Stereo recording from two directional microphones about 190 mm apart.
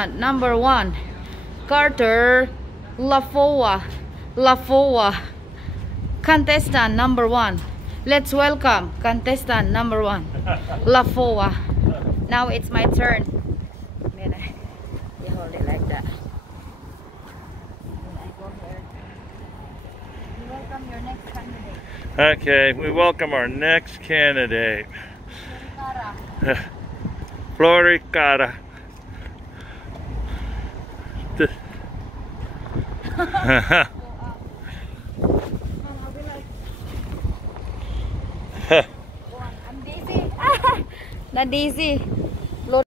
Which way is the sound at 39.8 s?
15° right (ahead or behind).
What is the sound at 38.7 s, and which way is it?
Speech, 5° right (ahead or behind).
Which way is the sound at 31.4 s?
Centre (ahead or behind).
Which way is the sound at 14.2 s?
10° right (ahead or behind).